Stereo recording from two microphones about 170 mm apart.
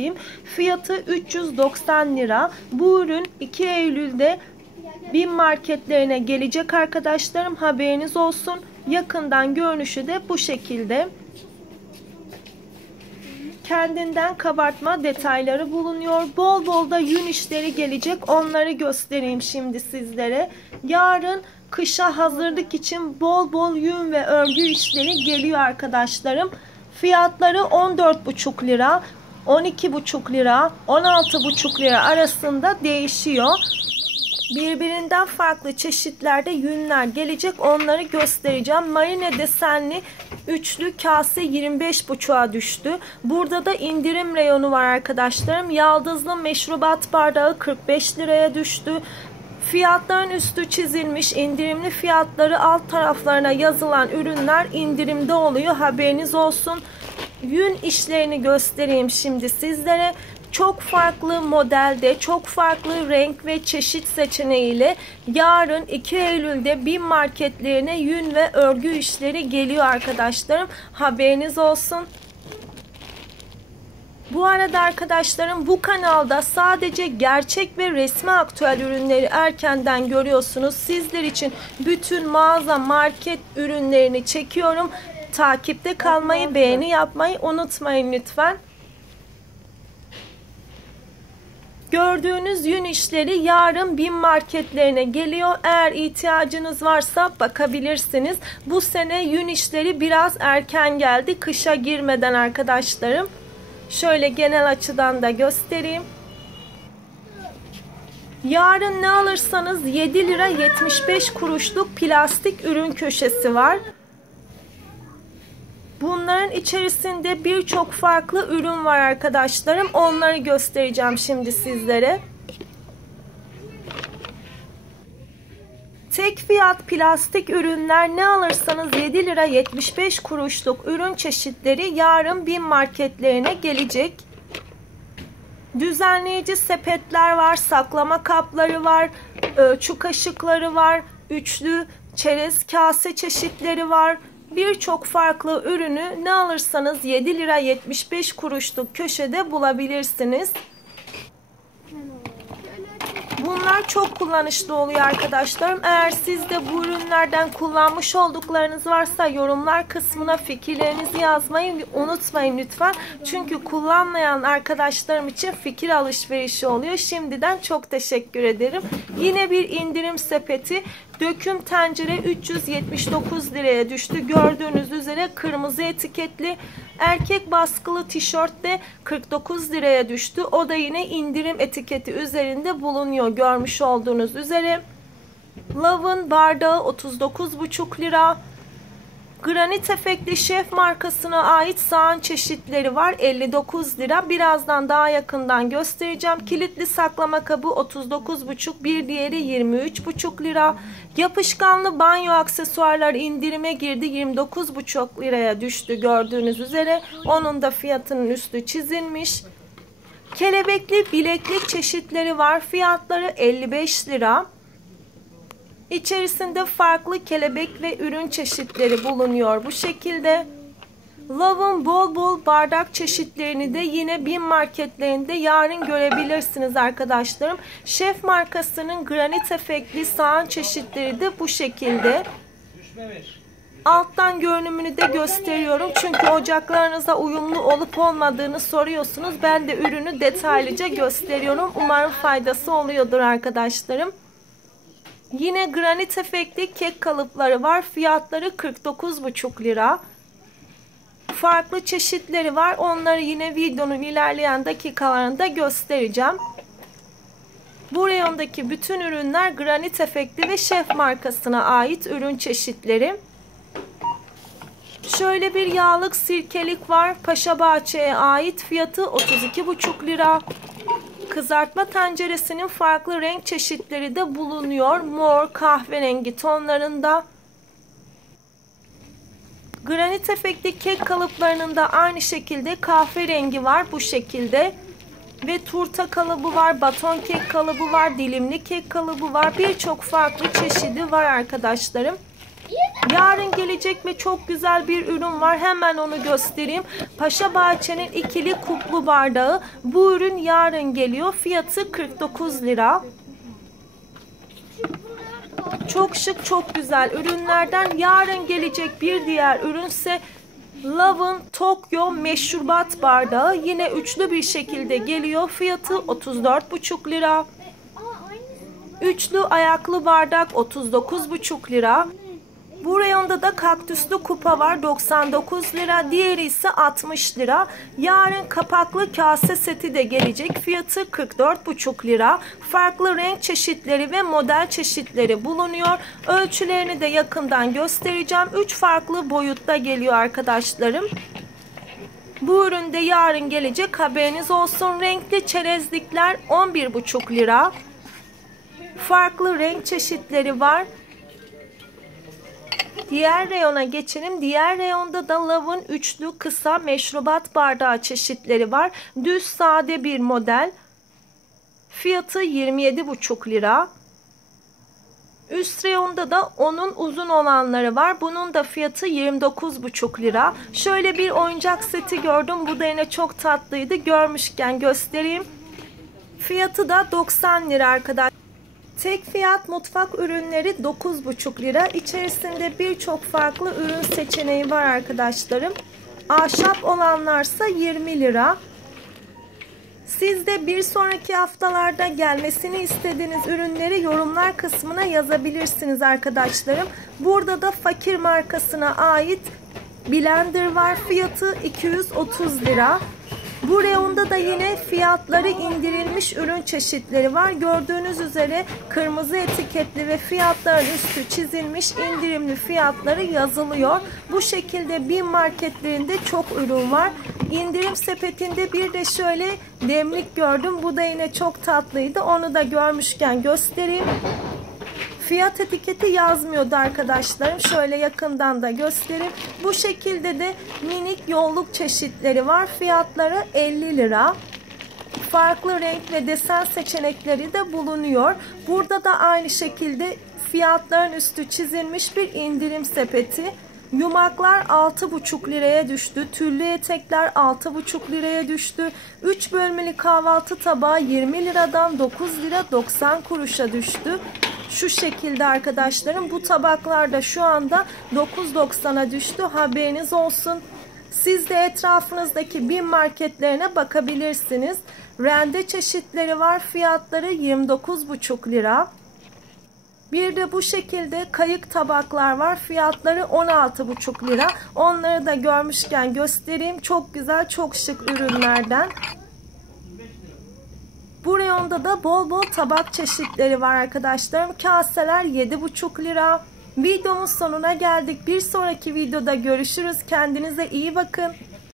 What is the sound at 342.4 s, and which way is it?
Speech, 10° right (ahead or behind).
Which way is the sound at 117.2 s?
10° right (ahead or behind).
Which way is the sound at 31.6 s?
5° right (ahead or behind).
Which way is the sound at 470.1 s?
20° right (ahead or behind).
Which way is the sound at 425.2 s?
20° right (ahead or behind).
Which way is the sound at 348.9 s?
10° right (ahead or behind).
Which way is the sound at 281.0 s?
15° right (ahead or behind).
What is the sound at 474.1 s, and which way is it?
Speech, 15° right (ahead or behind).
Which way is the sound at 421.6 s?
25° right (ahead or behind).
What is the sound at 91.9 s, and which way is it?
A woman's voice, 10° right (ahead or behind).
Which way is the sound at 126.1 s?
15° right (ahead or behind).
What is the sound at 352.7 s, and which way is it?
Speech, 15° right (ahead or behind).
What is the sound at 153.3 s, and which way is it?
Speech, 15° right (ahead or behind).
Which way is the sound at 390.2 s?
15° right (ahead or behind).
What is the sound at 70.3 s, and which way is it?
A woman's voice, 5° right (ahead or behind).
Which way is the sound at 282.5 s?
15° right (ahead or behind).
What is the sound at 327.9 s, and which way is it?
Speech, 15° right (ahead or behind).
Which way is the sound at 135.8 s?
15° right (ahead or behind).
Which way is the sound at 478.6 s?
25° right (ahead or behind).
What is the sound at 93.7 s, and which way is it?
A woman's voice, 5° right (ahead or behind).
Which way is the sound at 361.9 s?
10° right (ahead or behind).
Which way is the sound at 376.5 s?
15° right (ahead or behind).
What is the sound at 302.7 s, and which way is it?
A woman's voice, 5° right (ahead or behind).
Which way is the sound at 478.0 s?
10° right (ahead or behind).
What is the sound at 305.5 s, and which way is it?
Vehicle, 20° right (ahead or behind).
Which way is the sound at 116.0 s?
5° right (ahead or behind).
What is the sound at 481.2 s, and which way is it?
A woman's voice, 25° right (ahead or behind).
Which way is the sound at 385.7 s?
30° right (ahead or behind).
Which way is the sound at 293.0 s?
25° right (ahead or behind).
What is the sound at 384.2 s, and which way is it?
Speech, 20° right (ahead or behind).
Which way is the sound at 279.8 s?
5° right (ahead or behind).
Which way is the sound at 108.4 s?
5° right (ahead or behind).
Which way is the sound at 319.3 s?
5° right (ahead or behind).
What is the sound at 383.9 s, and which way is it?
A woman's voice, 30° right (ahead or behind).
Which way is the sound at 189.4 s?
5° right (ahead or behind).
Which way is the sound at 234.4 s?
10° right (ahead or behind).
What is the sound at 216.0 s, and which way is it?
A woman's voice, 15° right (ahead or behind).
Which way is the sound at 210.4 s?
10° right (ahead or behind).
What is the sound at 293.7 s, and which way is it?
A woman's voice, 10° right (ahead or behind).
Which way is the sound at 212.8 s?
5° right (ahead or behind).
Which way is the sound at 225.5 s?
5° right (ahead or behind).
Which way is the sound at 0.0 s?
5° right (ahead or behind).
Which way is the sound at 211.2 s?
15° right (ahead or behind).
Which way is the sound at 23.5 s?
5° right (ahead or behind).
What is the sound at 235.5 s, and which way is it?
A woman's voice, 10° right (ahead or behind).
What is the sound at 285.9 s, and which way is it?
Speech, 15° right (ahead or behind).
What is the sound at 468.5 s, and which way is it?
A woman's voice, 20° right (ahead or behind).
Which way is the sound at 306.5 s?
15° right (ahead or behind).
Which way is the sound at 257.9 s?
10° right (ahead or behind).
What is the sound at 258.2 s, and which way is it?
Speech, 5° right (ahead or behind).